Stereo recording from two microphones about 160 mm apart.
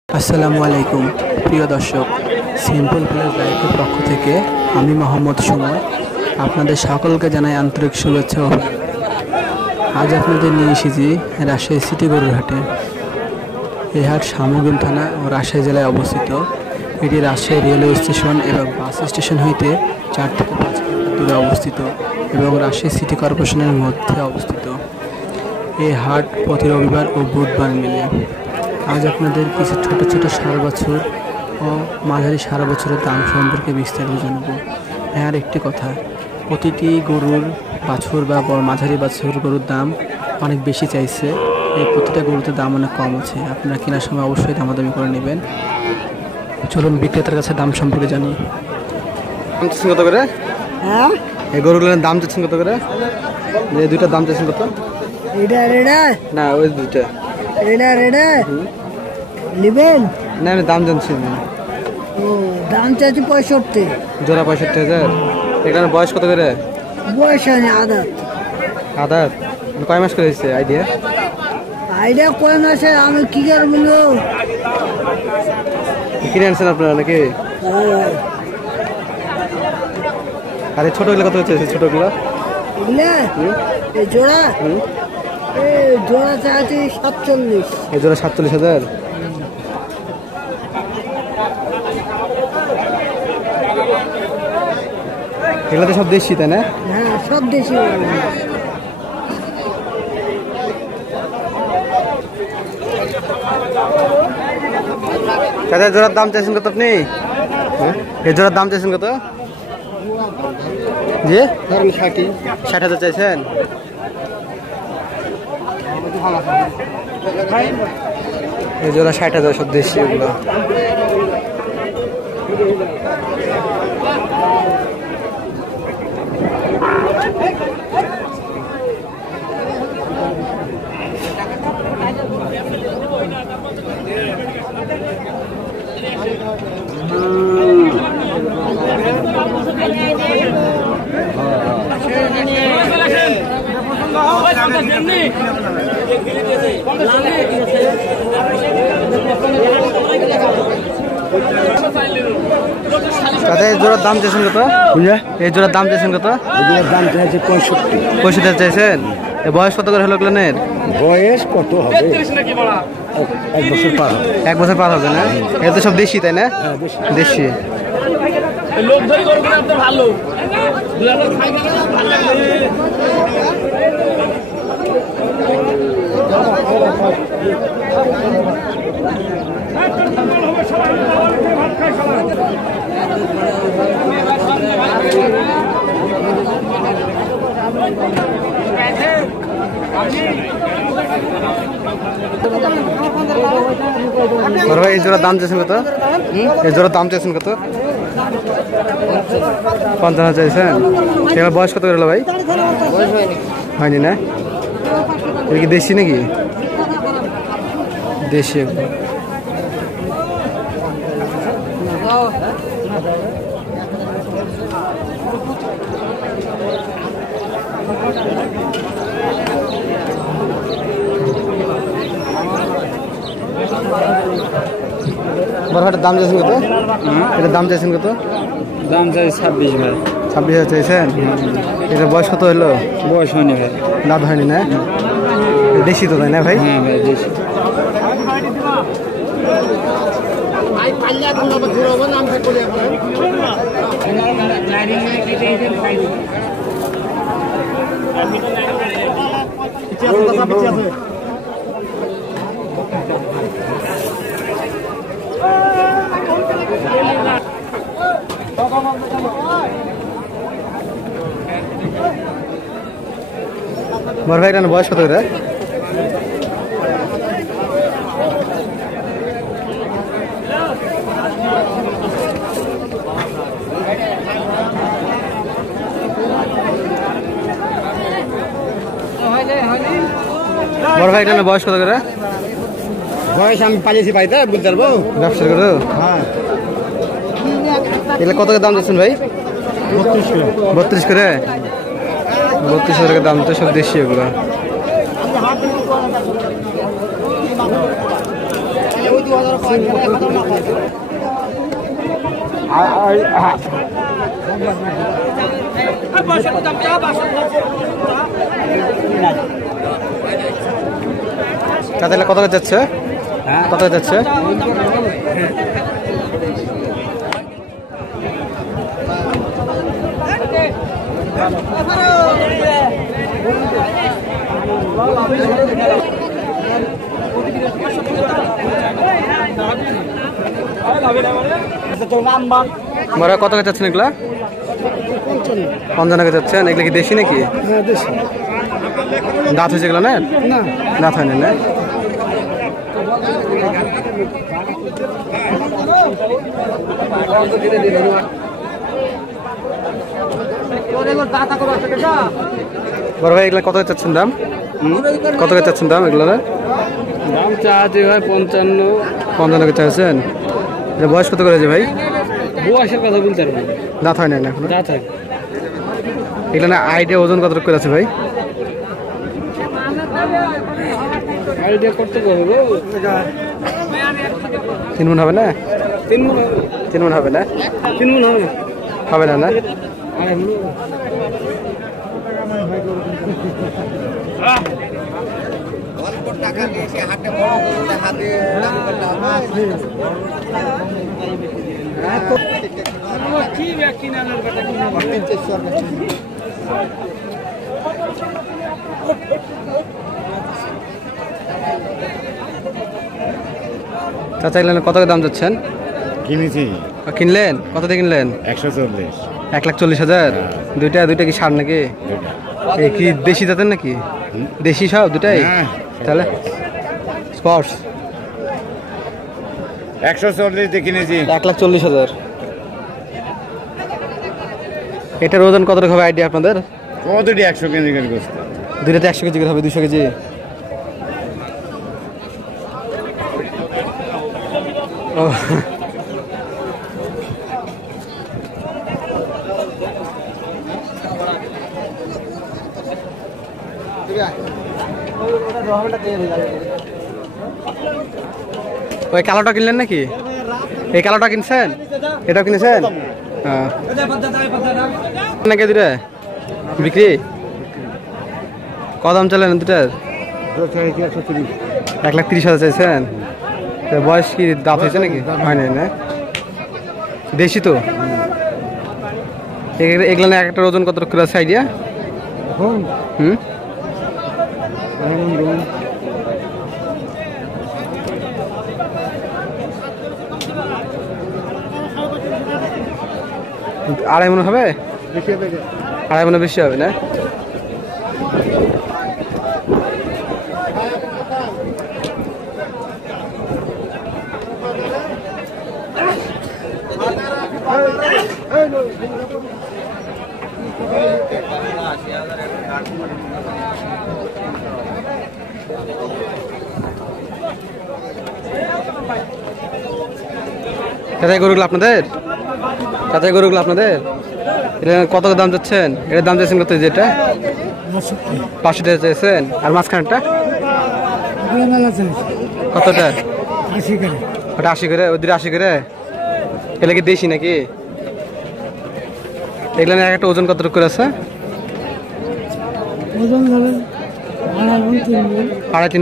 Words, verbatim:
আসসালামু আলাইকুম প্রিয় দর্শক, সিম্পল প্লেস লাইফের পক্ষ থেকে আমি মোহাম্মদ সুমন আপনাদের সকলকে জানাই আন্তরিক শুভেচ্ছা ও আজ আপনাদের নিয়ে এসেছি রাজশাহী সিটি গরুর হাটে। এই হাট শামুগুন থানা ও রাজশাহী জেলায় অবস্থিত। এটি রাজশাহী রেলওয়ে স্টেশন এবং বাস স্টেশন হইতে চার থেকে পাঁচ কিলোমিটার দূরে অবস্থিত এবং রাজশাহী সিটি কর্পোরেশনের মধ্যে অবস্থিত। এই হাট প্রতি রবিবার ও বুধবার মিলে। আজ আপনাদের কিছু ছোট ছোট সারা বছর ও মাঝারি সারা বছরের দাম সম্পর্কে বিস্তারিত জানাবো। আর একটি কথা, প্রতিটি গরুর বাছুর বা মাঝারি বাছুর গরুর দাম অনেক বেশি চাইছে, এই প্রতিটা গরুতে দাম অনেক কম আছে। আপনারা কেনার সময় অবশ্যই দামাদামি করে নেবেন। চলুন বিক্রেতার কাছে দাম সম্পর্কে জানি। কত করে? হ্যাঁ, এই গরুগুলোর দাম চাচ্ছেন কত করে? এই দুইটার দাম চাচ্ছেন কত? এটা এটা না, ওই দুইটা এটা এটা নেবেন না? আমি দাম জানছি না। ও দাম চাচ্ছি পঁয়ষট্টি জোড়া, পঁয়ষট্টি হাজার। এখানে বয়স কত করে? বয়স হয়নি, আদাত আদাত। কয় মাস করে হয়েছে? আইডিয়া আইডিয়া কয় মাসে আমি কি করে বলবো? কিনে আনছেন আপনারা নাকি? আরে ছোটগুলো কত হচ্ছে? ছোটগুলো জোড়া জোড়া চাচ্ছি সাতচল্লিশ। এই জোড়া সাতচল্লিশ হাজার। এগুলো তো সব দেশি, তাই না? হ্যাঁ, সব দেশি। কাজের জোড়ার দাম চাইছেন কত আপনি? এই জোড়ার দাম চাইছেন কত? জি ষাটি ষাট হাজার চাইছেন। এই জোড়া ষাট হাজার, সব দেশি এগুলো। এই জোড়ার দাম চাইছেন কত? এই জোড়ার দাম চাইছেন কত? দাম চাইছে পঁয়ষট্টি পঁয়ষট্টি হাজার চাইছেন। বয়স কত করে হলো এগুলোর? বয়স কত হবে? এক বছর পার হবে। এক বছর পার হবে না? এটা তো সব দেশি, তাই না? দেশি। এই জোড়ার দাম চাইছেন কত? এই জোড়ার দাম চাইছেন কত? পঞ্চাশ হাজার চাইছেন। এগুলো বয়স কত করে হলো ভাই? হয়নি না? এটা কি দেশি নাকি? দেশি। বড়টার দাম চাইছেন কত? এটার দাম চাইছেন কত? দাম চাই ছাব্বিশ ভাই। ছাব্বিশ হাজার চাইছেন। এটার বয়স কত হলো? বয়স হয়নি ভাই, দাঁত হয়নি না? দেশি তো, তাই না ভাই? হ্যাঁ ভাই, দেশি। বড় ভাই এর বয়স কত করে? বড় ভাই এটার বয়স কত করে? বয়স আমি পালিয়েছি ভাই, তা বলতে পারবো ব্যবসা করে। হ্যাঁ, এগুলো কত দাম দিচ্ছেন ভাই? বত্রিশ করে। বত্রিশ করে বত্রিশ হাজার দাম তো, সব দেশি এগুলো। কাতালে কত যাচ্ছে? কত যাচ্ছে? বড় কত যাচ্ছেন এগুলা? পঞ্চান্ন যাচ্ছেন। এগুলো কি দেশি নাকি? দাঁত হয়েছে এগুলো? না দাঁত হয়নি না। বড় ভাই এগুলা কত চাচ্ছেন দাম? কত চাচ্ছেন দাম এগুলো? দাম চাচ্ছি ভাই পঞ্চান্ন। পঞ্চান্ন চাচ্ছেন। বয়স কত করেছে ভাই? বয়সের কথা বলতে পারবো, দাঁত হয় না। দাঁত হয়। এগুলো না আইডিয়া ওজন কত করে আছে ভাই? আইডিয়া করতে পারবো তিন মন হবে না? তিন মন হবে। তিন মন হবে না? তিন মন হবে হবে না না? চাচা এগুলো কত দাম যাচ্ছেন? কিনেছি। কিনলেন? কত দিয়ে কিনলেন? একশো চল্লিশ। এক লাখ চল্লিশ হাজার। দুইটা দুইটা কি সার নাকি? এই কি দেশি জাতের নাকি? দেশি সব দুটাই? তাহলে স্পোর্টস একশো চল্লিশ দিয়ে কিনেছি। এক লাখ চল্লিশ হাজার। এটার ওজন কত হবে আইডিয়া আপনাদের? কতটি? একশো কেজি করে গোস্ত। দুইটাতে একশো কেজি করে হবে, দুশো কেজি। ও ওই কালোটা কিনলেন নাকি? এই কালোটা কিনছেন? এটাও কিনেছেন? হ্যাঁ নাকি দুটা বিক্রি? কত দাম চাইলেন দুটার? এক লাখ তিরিশ হাজার চাইছেন। বয়স কি দাঁত হয়েছে নাকি? হয় নাই না? দেশি তো। এগুলো এক একটা ওজন কত করে আছে আইডিয়া? হুম আড়াই মনে হবে? আড়াই মনে বেশি হবে না? কাঁচাই গরুগুলো আপনাদের? কাঁচাই গরুগুলো আপনাদের? কত দাম যাচ্ছেন? এটার দাম চাইছেন কত? যেটা পাঁচশো টাকা চাইছেন। আর মাঝখানটা কতটা? ওটা আশি করে। ওদের আশি করে। এগুলো কি দেশি নাকি? এগুলো এক একটা ওজন কত করে আছে? আড়াই তিন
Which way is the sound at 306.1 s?
45° left (ahead or behind).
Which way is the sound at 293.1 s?
Centre (ahead or behind).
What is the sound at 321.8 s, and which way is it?
Speech, 35° left (ahead or behind).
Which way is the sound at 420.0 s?
50° right (ahead or behind).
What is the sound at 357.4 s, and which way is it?
Speech, 65° left (ahead or behind).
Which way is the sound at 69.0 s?
5° left (ahead or behind).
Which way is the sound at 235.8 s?
15° left (ahead or behind).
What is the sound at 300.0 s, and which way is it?
Speech, 55° left (ahead or behind).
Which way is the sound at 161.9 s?
20° left (ahead or behind).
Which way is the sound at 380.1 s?
70° left (ahead or behind).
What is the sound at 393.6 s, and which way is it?
Speech, 80° left.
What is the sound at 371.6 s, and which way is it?
Speech, 70° left (ahead or behind).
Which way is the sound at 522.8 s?
Centre (ahead or behind).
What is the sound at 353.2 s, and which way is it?
Speech, 15° left (ahead or behind).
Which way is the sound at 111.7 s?
65° left (ahead or behind).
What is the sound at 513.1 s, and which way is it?
Speech, 10° right (ahead or behind).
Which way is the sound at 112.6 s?
30° left (ahead or behind).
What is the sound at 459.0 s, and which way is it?
A man's voice, 5° left (ahead or behind).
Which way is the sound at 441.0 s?
75° left (ahead or behind).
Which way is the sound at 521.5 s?
60° right (ahead or behind).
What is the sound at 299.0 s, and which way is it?
Chatter, 60° left (ahead or behind).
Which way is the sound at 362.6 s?
70° left (ahead or behind).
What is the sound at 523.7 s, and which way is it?
Speech, 50° right (ahead or behind).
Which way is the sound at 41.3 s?
35° left (ahead or behind).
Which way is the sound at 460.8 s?
40° right (ahead or behind).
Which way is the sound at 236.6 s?
70° left (ahead or behind).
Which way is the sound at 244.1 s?
70° left (ahead or behind).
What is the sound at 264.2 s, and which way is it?
Speech, 20° left (ahead or behind).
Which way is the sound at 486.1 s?
5° left (ahead or behind).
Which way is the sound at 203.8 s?
15° left (ahead or behind).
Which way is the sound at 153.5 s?
20° left (ahead or behind).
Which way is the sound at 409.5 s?
5° left (ahead or behind).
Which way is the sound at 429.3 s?
15° right (ahead or behind).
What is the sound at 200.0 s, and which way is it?
Speech, 10° left (ahead or behind).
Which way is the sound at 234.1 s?
25° left (ahead or behind).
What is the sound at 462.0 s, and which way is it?
A man's voice, 10° left (ahead or behind).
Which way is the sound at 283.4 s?
70° left (ahead or behind).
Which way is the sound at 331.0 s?
35° right (ahead or behind).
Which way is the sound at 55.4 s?
55° right (ahead or behind).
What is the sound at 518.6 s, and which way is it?
Speech, centre (ahead or behind).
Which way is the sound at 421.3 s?
30° left (ahead or behind).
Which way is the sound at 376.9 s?
15° left (ahead or behind).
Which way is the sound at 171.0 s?
75° left (ahead or behind).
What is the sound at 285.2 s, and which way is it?
Speech, 20° left (ahead or behind).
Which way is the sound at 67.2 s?
65° right (ahead or behind).